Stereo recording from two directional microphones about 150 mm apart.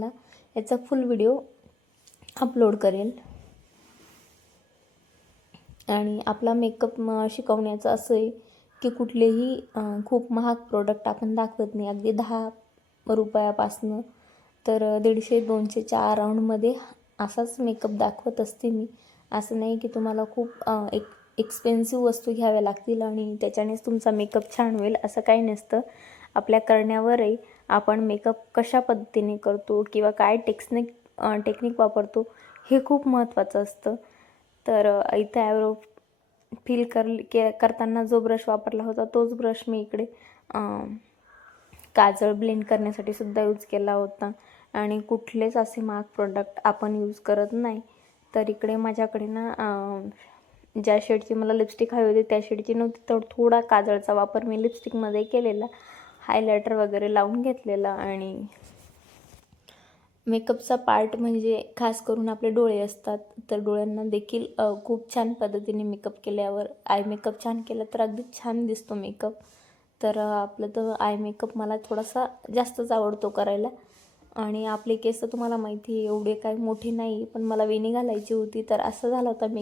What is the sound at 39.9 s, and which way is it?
Speech, 10° left (ahead or behind).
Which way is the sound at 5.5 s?
20° left (ahead or behind).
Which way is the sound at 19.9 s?
20° left (ahead or behind).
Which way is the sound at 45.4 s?
15° left (ahead or behind).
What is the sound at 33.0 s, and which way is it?
Speech, 15° left (ahead or behind).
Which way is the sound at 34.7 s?
10° left (ahead or behind).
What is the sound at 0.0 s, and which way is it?
A woman's voice, 20° left (ahead or behind).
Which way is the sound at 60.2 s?
5° left (ahead or behind).